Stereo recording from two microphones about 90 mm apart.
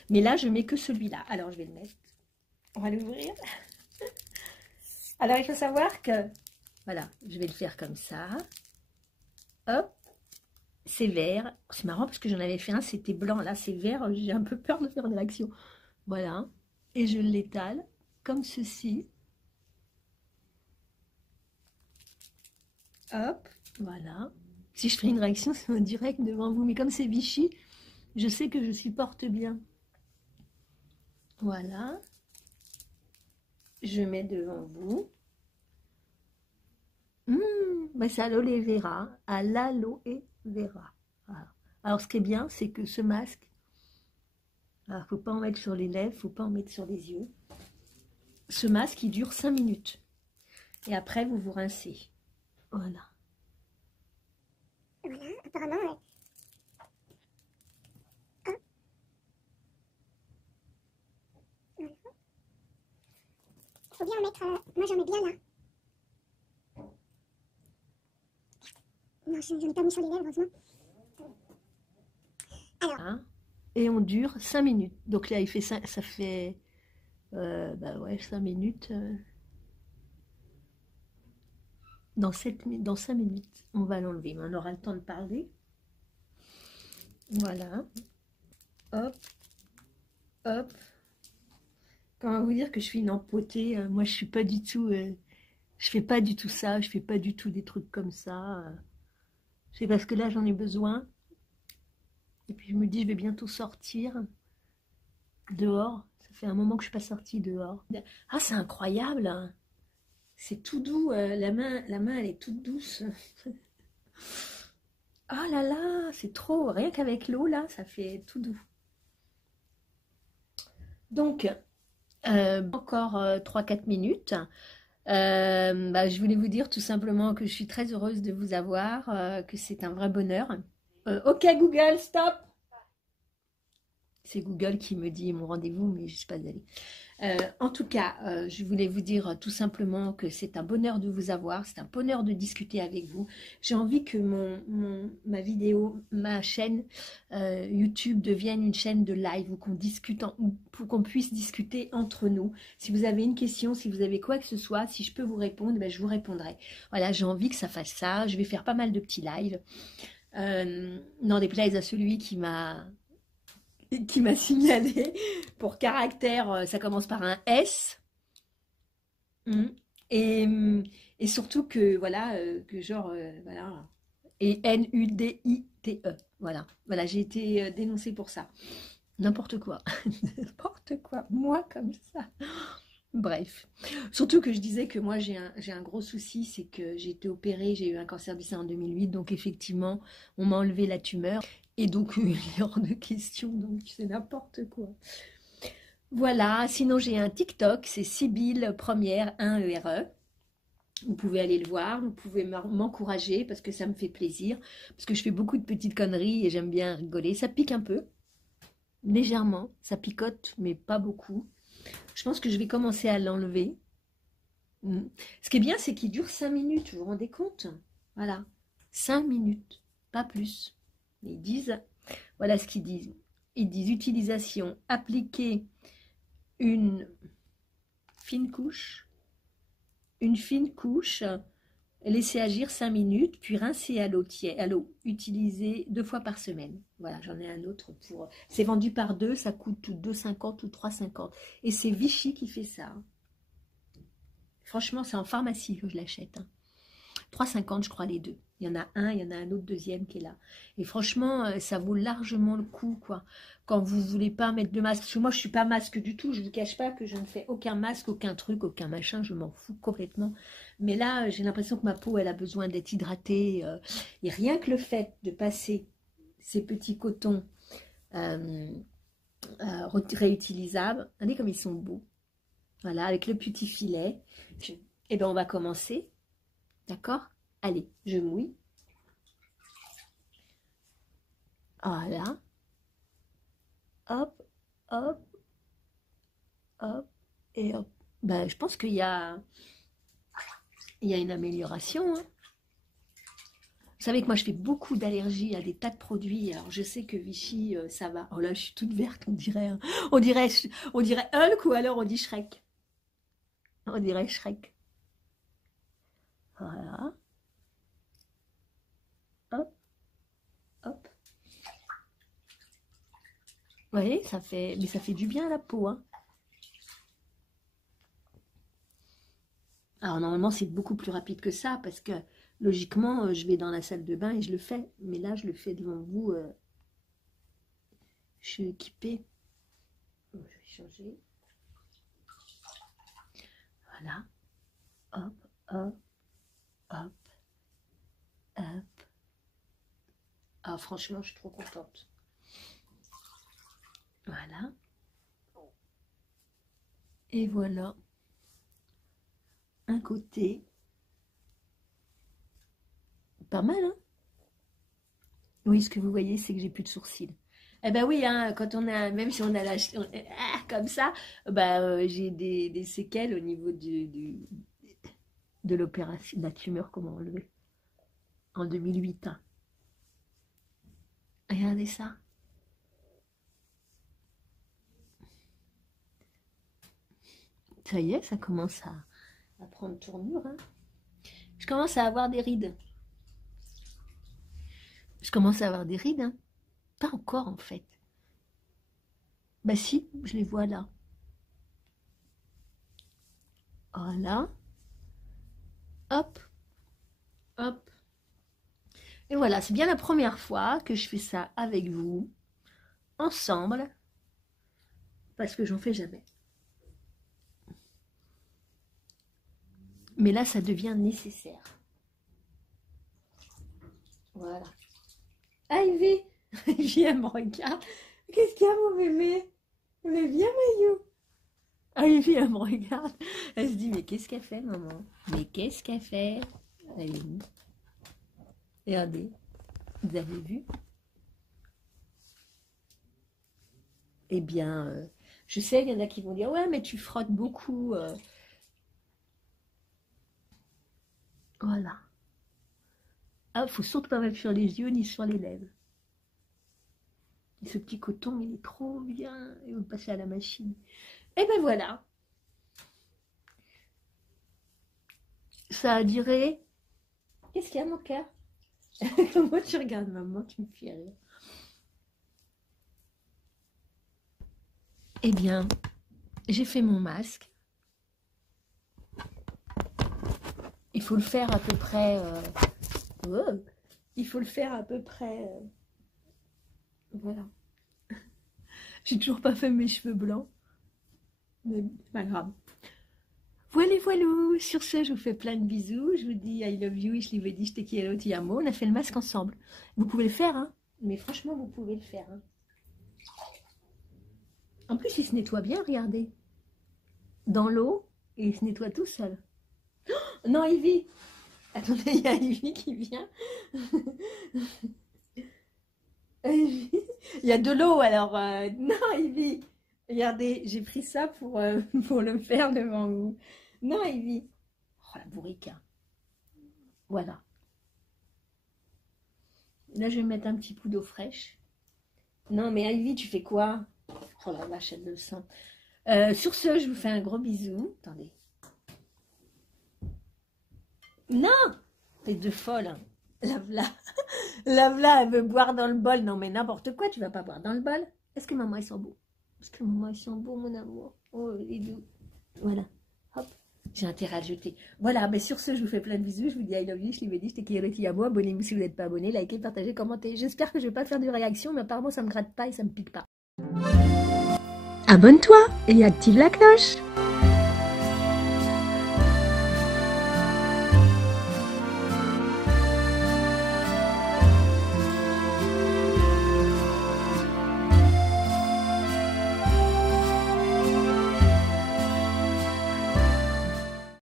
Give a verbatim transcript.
Mais là, je mets que celui-là. Alors, je vais le mettre. On va l'ouvrir. Alors, il faut savoir que, voilà, je vais le faire comme ça. Hop, c'est vert. C'est marrant parce que j'en avais fait un, c'était blanc. Là, c'est vert. J'ai un peu peur de faire une réaction. Voilà. Et je l'étale comme ceci. Hop, voilà. Si je fais une réaction, c'est en direct devant vous. Mais comme c'est Vichy, je sais que je supporte bien. Voilà. Je mets devant vous. Mmh, bah c'est à l'aloe vera. À l'aloe vera. Voilà. Alors, ce qui est bien, c'est que ce masque, il ne faut pas en mettre sur les lèvres, il ne faut pas en mettre sur les yeux. Ce masque, il dure cinq minutes. Et après, vous vous rincez. Voilà. Voilà, apparemment, ouais. Il faut bien en mettre... Euh, moi, j'en mets bien là. Non, je n'en ai pas mis sur les lèvres, heureusement. Alors. Hein, et on dure cinq minutes. Donc là, il fait cinq, ça fait... Euh, bah ouais, cinq minutes... Euh, Dans, sept, dans cinq minutes, on va l'enlever, mais on aura le temps de parler. Voilà. Hop. Hop. Comment vous dire que je suis une empotée? euh, Moi, je suis pas du tout... Euh, je fais pas du tout ça. Je fais pas du tout des trucs comme ça. Euh, c'est parce que là, j'en ai besoin. Et puis, je me dis, je vais bientôt sortir dehors. Ça fait un moment que je suis pas sortie dehors. Ah, c'est incroyable, hein. C'est tout doux, euh, la main, la main elle est toute douce. Oh là là, c'est trop, rien qu'avec l'eau là, ça fait tout doux. Donc, euh, encore euh, trois quatre minutes. Euh, bah, je voulais vous dire tout simplement que je suis très heureuse de vous avoir, euh, que c'est un vrai bonheur. Euh, ok Google, stop. C'est Google qui me dit mon rendez-vous, mais je ne suis pas allée. Euh, en tout cas, euh, je voulais vous dire tout simplement que c'est un bonheur de vous avoir, c'est un bonheur de discuter avec vous. J'ai envie que mon, mon, ma vidéo, ma chaîne euh, YouTube devienne une chaîne de live où qu'on discute, en, pour qu'on puisse discuter entre nous. Si vous avez une question, si vous avez quoi que ce soit, si je peux vous répondre, ben, je vous répondrai. Voilà, j'ai envie que ça fasse ça. Je vais faire pas mal de petits lives. Euh, n'en déplaise à celui qui m'a... qui m'a signalé pour caractère, ça commence par un S. Mm. Et, hum, et surtout que, voilà, euh, que genre, euh, voilà, et N U D I T E, voilà, voilà, j'ai été euh, dénoncée pour ça. N'importe quoi, n'importe quoi, moi comme ça. Bref, surtout que je disais que moi j'ai un, j'ai un gros souci, c'est que j'ai été opérée, j'ai eu un cancer du sein en deux mille huit, donc effectivement, on m'a enlevé la tumeur, et donc il est hors de question, donc c'est n'importe quoi. Voilà, sinon j'ai un TikTok, c'est Sybille Première un E R E. Vous pouvez aller le voir, vous pouvez m'encourager parce que ça me fait plaisir, parce que je fais beaucoup de petites conneries et j'aime bien rigoler. Ça pique un peu, légèrement, ça picote, mais pas beaucoup. Je pense que je vais commencer à l'enlever. Ce qui est bien, c'est qu'il dure cinq minutes, vous vous rendez compte? Voilà, cinq minutes, pas plus. Ils disent, voilà ce qu'ils disent. Ils disent utilisation, appliquer une fine couche, une fine couche, laisser agir cinq minutes, puis rincer à l'eau tiède, à l'eau, utiliser deux fois par semaine. Voilà, j'en ai un autre pour... C'est vendu par deux, ça coûte deux cinquante ou trois cinquante. Et c'est Vichy qui fait ça. Franchement, c'est en pharmacie que je l'achète. Hein. trois cinquante, je crois, les deux. Il y en a un, il y en a un autre deuxième qui est là. Et franchement, ça vaut largement le coup, quoi. Quand vous ne voulez pas mettre de masque. Parce que moi, je ne suis pas masque du tout. Je ne vous cache pas que je ne fais aucun masque, aucun truc, aucun machin. Je m'en fous complètement. Mais là, j'ai l'impression que ma peau, elle a besoin d'être hydratée. Euh, et rien que le fait de passer ces petits cotons euh, euh, réutilisables. Regardez comme ils sont beaux. Voilà, avec le petit filet. Et bien, on va commencer. D'accord ? Allez, je mouille. Voilà. Hop, hop, hop, et hop. Ben, je pense qu'il y a, il y a une amélioration. Hein. Vous savez que moi, je fais beaucoup d'allergies à des tas de produits. Alors, je sais que Vichy, euh, ça va. Oh là, je suis toute verte, on dirait. Hein. On dirait, on dirait Hulk ou alors on dit Shrek. On dirait Shrek. Voilà. Hop. Hop. Vous voyez, ça fait, mais ça fait du bien à la peau, hein. Alors normalement c'est beaucoup plus rapide que ça parce que logiquement je vais dans la salle de bain et je le fais. Mais là je le fais devant vous. Euh, je suis équipée. Je vais changer. Voilà. Hop, hop, hop, hop. Ah franchement je suis trop contente. Voilà. Et voilà. Un côté. Pas mal, hein? Oui, ce que vous voyez, c'est que j'ai plus de sourcils. Eh ben oui, hein, quand on a, même si on a la, on, ah, comme ça, bah, euh, j'ai des, des séquelles au niveau du, du de l'opération, de la tumeur qu'on m'a enlevée en deux mille huit. Hein. Regardez ça. Ça y est, ça commence à à prendre tournure. Hein. Je commence à avoir des rides. Je commence à avoir des rides. Hein. Pas encore en fait. Bah si, je les vois là. Voilà. Hop. Hop. Et voilà, c'est bien la première fois que je fais ça avec vous. Ensemble. Parce que j'en fais jamais. Mais là, ça devient nécessaire. Voilà. Ah, Ivy, Ivy, elle me regarde. Qu'est-ce qu'il y a, mon bébé? Mais viens, Mayou. Ah, Ivy, elle me regarde. Elle se dit, mais qu'est-ce qu'elle fait, maman? Mais qu'est-ce qu'elle fait? Allez. Regardez. Vous avez vu? Eh bien, euh, je sais, il y en a qui vont dire, ouais, mais tu frottes beaucoup. Euh, Voilà. Ah, faut surtout pas mettre sur les yeux ni sur les lèvres. Et ce petit coton, il est trop bien. Et vous passez à la machine. Et ben voilà. Ça a duré. Qu'est-ce qu'il y a, mon cœur? Comment tu regardes, maman? Tu me fais rire. Eh bien, j'ai fait mon masque. Il faut le faire à peu près, euh, oh, il faut le faire à peu près, euh, voilà. J'ai toujours pas fait mes cheveux blancs, mais pas grave. Voilà, voilà, sur ce, je vous fais plein de bisous, je vous dis I love you, je vous dis je te quiero, ti amo, on a fait le masque ensemble. Vous pouvez le faire, hein, mais franchement, vous pouvez le faire. Hein. En plus, il se nettoie bien, regardez, dans l'eau, et il se nettoie tout seul. Non, Ivy. Attendez, il y a Ivy qui vient. Ivy. Il y a de l'eau, alors... Euh... Non, Ivy. Regardez, j'ai pris ça pour, euh, pour le faire devant vous. Non, Ivy. Oh, la bourrica. Voilà. Là, je vais mettre un petit coup d'eau fraîche. Non, mais Ivy, tu fais quoi? Oh la vache, elle le sent. Euh, sur ce, je vous fais un gros bisou. Attendez. Non, t'es de folle. La vla. La vla, elle veut boire dans le bol. Non, mais n'importe quoi, tu vas pas boire dans le bol. Est-ce que maman, ils sont beaux? Est-ce que maman, ils sont beaux, mon amour? Oh, les doux. Voilà. Hop. J'ai intérêt à le jeter. Voilà, mais sur ce, je vous fais plein de bisous. Je vous dis I love you, je l'ai dit, je t'ai quiero, ti amo. Abonnez-vous si vous n'êtes pas abonné. Likez, partagez, commentez. J'espère que je vais pas faire de réaction, mais apparemment, ça me gratte pas et ça me pique pas. Abonne-toi et active la cloche.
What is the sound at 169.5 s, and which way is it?
Speech, 5° left (ahead or behind).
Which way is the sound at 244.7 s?
10° left (ahead or behind).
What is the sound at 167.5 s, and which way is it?
Speech, 5° left (ahead or behind).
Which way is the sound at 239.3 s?
25° left (ahead or behind).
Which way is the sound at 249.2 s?
10° left (ahead or behind).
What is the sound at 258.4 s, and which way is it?
Speech, 20° left (ahead or behind).